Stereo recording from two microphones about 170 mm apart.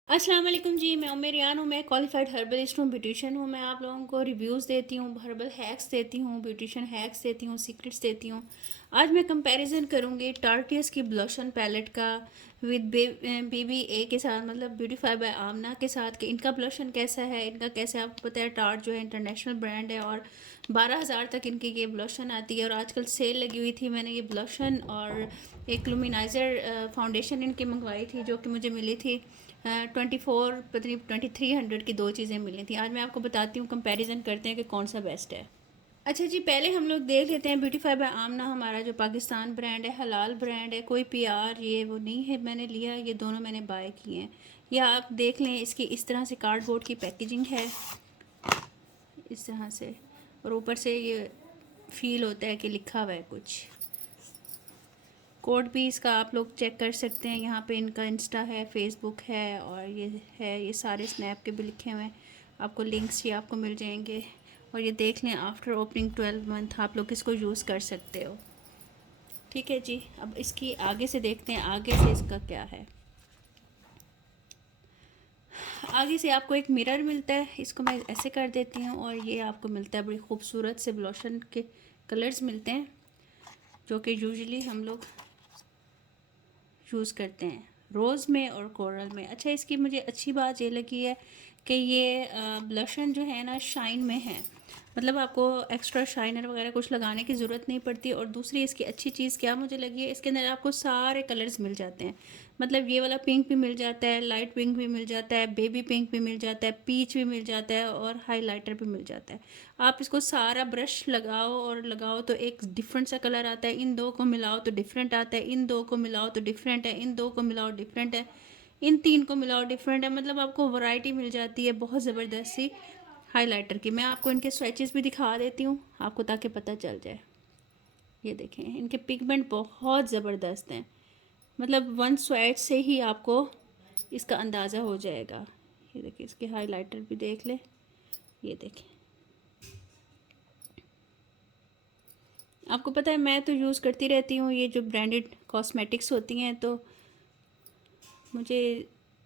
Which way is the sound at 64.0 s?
55° right (ahead or behind).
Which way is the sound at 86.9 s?
55° right (ahead or behind).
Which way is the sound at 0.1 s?
45° right (ahead or behind).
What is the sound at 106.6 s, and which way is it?
Speech, 55° right (ahead or behind).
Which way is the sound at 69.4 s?
45° right (ahead or behind).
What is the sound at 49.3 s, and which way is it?
A woman's voice, 55° right (ahead or behind).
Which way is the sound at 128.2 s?
45° right (ahead or behind).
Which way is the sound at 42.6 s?
55° right (ahead or behind).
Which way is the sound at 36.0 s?
55° right (ahead or behind).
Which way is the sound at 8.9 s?
50° right (ahead or behind).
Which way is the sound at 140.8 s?
35° right (ahead or behind).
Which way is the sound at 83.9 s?
55° right (ahead or behind).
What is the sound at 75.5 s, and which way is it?
A woman's voice, 45° right (ahead or behind).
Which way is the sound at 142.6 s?
40° right (ahead or behind).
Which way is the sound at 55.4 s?
55° right (ahead or behind).